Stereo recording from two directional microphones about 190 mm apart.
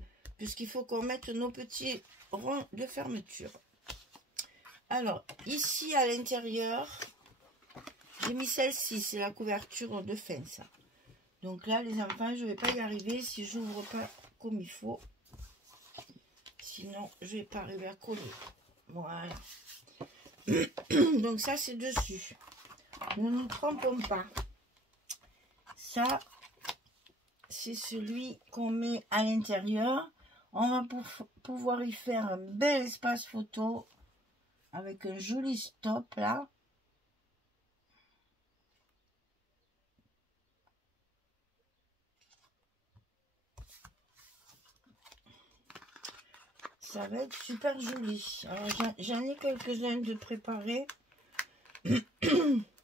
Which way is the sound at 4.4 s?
45° right (ahead or behind).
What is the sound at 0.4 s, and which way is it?
Speech, 45° right (ahead or behind).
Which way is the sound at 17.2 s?
45° right (ahead or behind).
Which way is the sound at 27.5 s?
40° right (ahead or behind).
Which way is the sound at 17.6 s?
45° right (ahead or behind).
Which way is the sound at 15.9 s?
15° right (ahead or behind).